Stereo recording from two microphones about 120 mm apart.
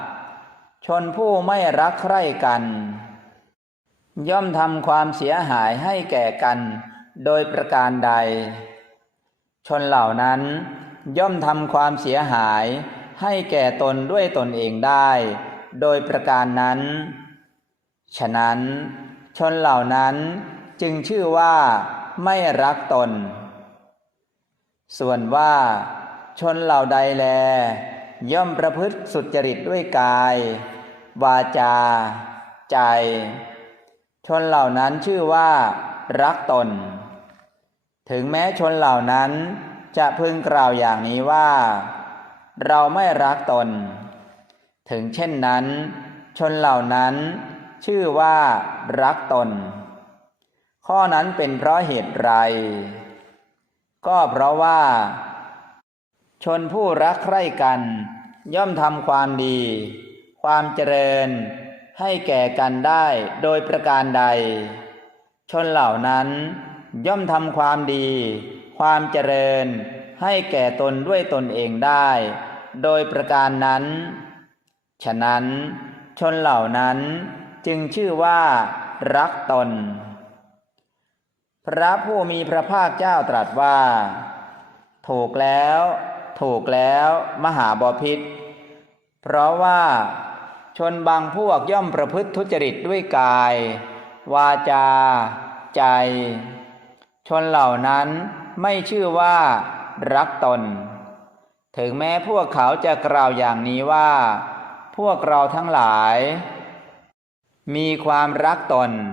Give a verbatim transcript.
ชนผู้ไม่รักใคร่กันย่อมทำความเสียหายให้แก่กันโดยประการใดชนเหล่านั้นย่อมทำความเสียหายให้แก่ตนด้วยตนเองได้โดยประการนั้นฉะนั้นชนเหล่านั้นจึงชื่อว่าไม่รักตนส่วนว่าชนเหล่าใดแลย่อมประพฤติสุจริตด้วยกายวาจาใจชนเหล่านั้นชื่อว่ารักตนถึงแม้ชนเหล่านั้นจะพึงกล่าวอย่างนี้ว่าเราไม่รักตนถึงเช่นนั้นชนเหล่านั้นชื่อว่ารักตนข้อนั้นเป็นเพราะเหตุไรก็เพราะว่าชนผู้รักใคร่กันย่อมทำความดีความเจริญให้แก่กันได้โดยประการใดชนเหล่านั้นย่อมทำความดีความเจริญให้แก่ตนด้วยตนเองได้โดยประการนั้นฉะนั้นชนเหล่านั้นจึงชื่อว่ารักตนพระผู้มีพระภาคเจ้าตรัสว่าถูกแล้วถูกแล้วมหาบพิตรเพราะว่าชนบางพวกย่อมประพฤติทุจริตด้วยกายวาจาใจชนเหล่านั้นไม่ชื่อว่ารักตนถึงแม้พวกเขาจะกล่าวอย่างนี้ว่าพวกเราทั้งหลายมีความรักตน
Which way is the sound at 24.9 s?
30° left (ahead or behind).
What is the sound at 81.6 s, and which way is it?
A man's voice, 25° left (ahead or behind).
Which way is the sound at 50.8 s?
25° left (ahead or behind).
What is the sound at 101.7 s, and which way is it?
A man's voice, 5° left (ahead or behind).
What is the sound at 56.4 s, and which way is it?
A man's voice, 25° left (ahead or behind).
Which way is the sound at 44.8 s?
30° left (ahead or behind).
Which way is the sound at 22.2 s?
25° left (ahead or behind).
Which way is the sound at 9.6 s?
25° left (ahead or behind).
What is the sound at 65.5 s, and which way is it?
A man's voice, 30° left (ahead or behind).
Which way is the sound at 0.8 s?
25° left (ahead or behind).